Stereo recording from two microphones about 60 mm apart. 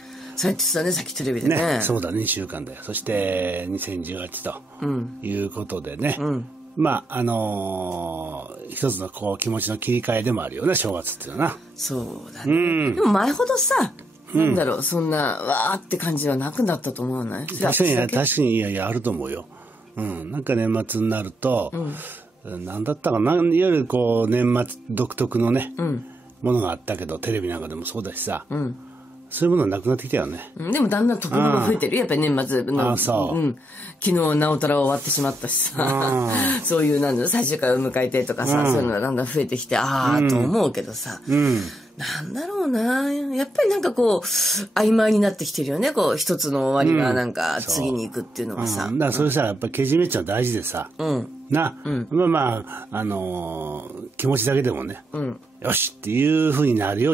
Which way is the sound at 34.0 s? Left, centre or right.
Left.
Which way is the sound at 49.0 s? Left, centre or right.
Right.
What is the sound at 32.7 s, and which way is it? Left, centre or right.
A man's voice, right.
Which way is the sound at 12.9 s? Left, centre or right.
Centre.